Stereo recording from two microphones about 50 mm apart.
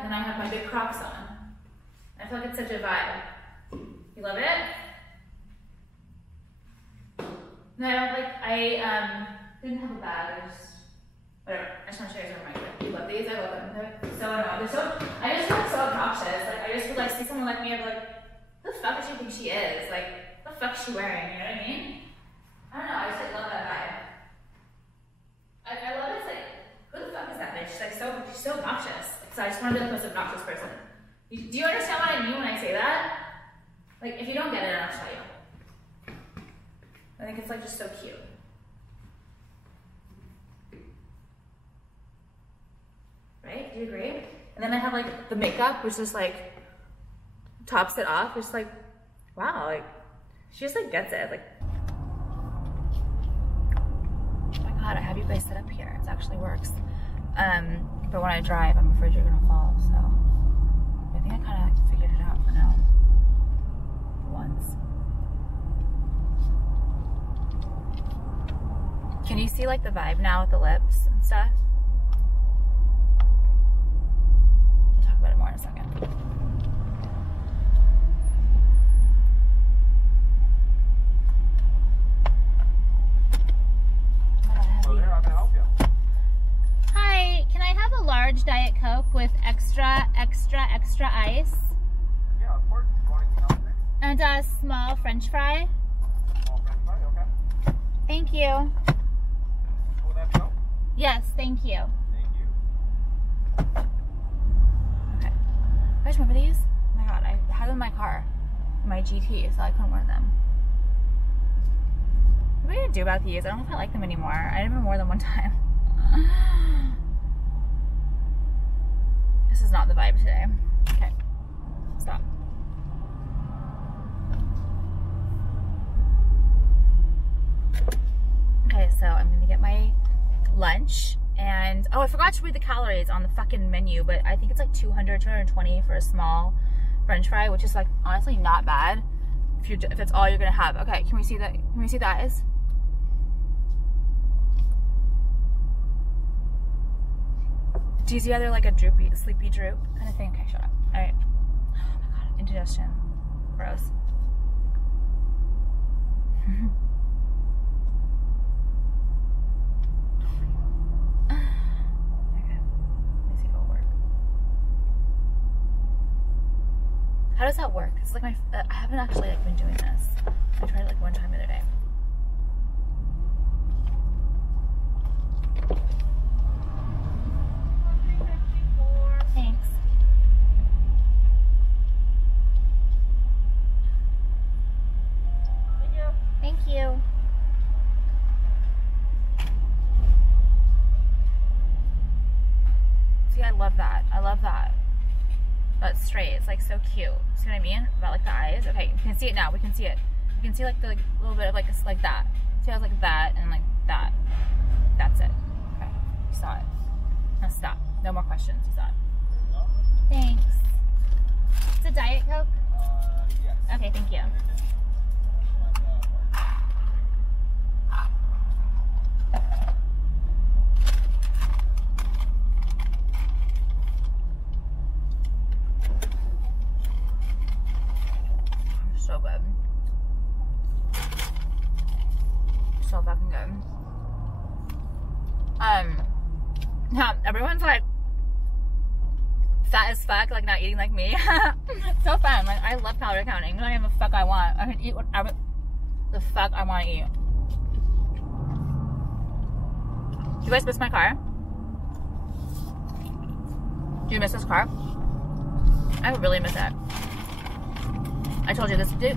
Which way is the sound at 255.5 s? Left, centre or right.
Centre.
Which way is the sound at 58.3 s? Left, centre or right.
Right.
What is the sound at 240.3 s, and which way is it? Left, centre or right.
Speech, centre.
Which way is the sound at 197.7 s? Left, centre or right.
Right.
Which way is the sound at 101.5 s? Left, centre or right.
Right.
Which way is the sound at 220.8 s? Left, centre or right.
Centre.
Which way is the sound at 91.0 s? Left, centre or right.
Right.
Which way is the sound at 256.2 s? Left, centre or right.
Centre.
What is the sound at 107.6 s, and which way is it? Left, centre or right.
Speech, right.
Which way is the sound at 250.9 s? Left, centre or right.
Centre.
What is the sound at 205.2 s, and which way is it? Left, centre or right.
Vehicle, right.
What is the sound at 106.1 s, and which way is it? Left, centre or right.
Speech, centre.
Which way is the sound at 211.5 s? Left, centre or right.
Centre.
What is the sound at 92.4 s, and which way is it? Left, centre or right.
Vehicle, right.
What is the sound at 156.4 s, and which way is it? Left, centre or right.
Speech, centre.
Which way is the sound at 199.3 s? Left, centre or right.
Right.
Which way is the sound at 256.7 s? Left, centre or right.
Right.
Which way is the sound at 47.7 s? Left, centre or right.
Right.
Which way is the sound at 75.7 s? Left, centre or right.
Centre.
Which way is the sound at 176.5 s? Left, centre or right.
Right.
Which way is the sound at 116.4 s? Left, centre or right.
Right.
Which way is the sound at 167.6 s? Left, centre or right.
Right.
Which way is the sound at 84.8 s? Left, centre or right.
Right.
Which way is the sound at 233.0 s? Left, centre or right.
Right.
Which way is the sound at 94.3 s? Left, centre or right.
Centre.